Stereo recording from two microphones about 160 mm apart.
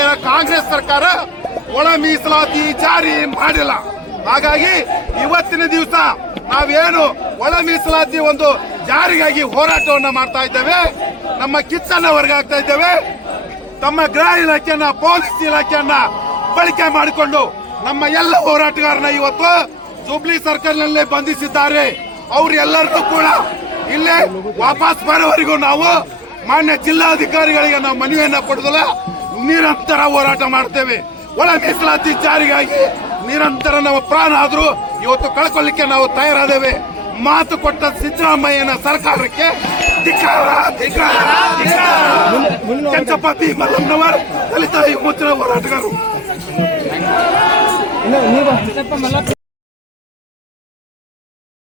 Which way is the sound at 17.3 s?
25° right (ahead or behind).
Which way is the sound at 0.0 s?
25° right (ahead or behind).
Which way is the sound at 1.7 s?
25° right (ahead or behind).